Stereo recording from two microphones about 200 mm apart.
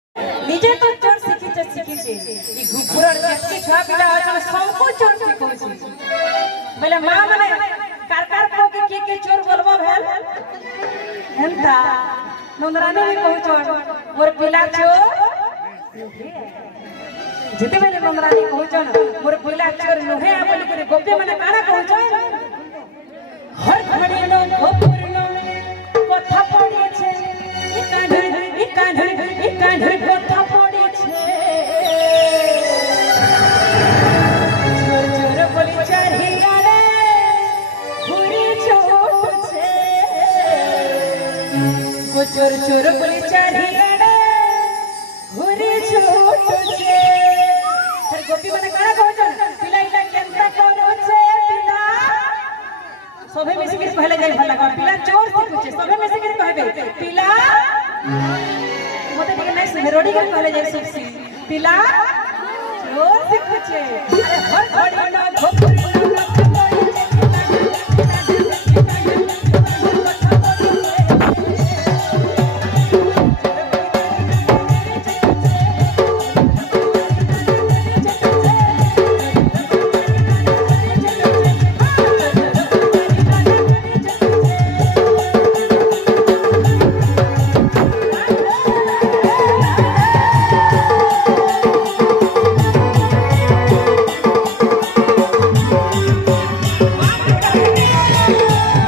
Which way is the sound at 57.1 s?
55° left (ahead or behind).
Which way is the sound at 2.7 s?
55° left (ahead or behind).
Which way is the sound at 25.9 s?
55° left (ahead or behind).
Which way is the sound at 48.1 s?
55° left (ahead or behind).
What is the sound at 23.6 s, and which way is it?
Chatter, 55° left (ahead or behind).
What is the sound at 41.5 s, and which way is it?
Music, 60° left (ahead or behind).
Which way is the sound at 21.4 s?
55° left (ahead or behind).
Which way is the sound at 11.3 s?
55° left (ahead or behind).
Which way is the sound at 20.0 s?
55° left (ahead or behind).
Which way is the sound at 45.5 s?
55° left (ahead or behind).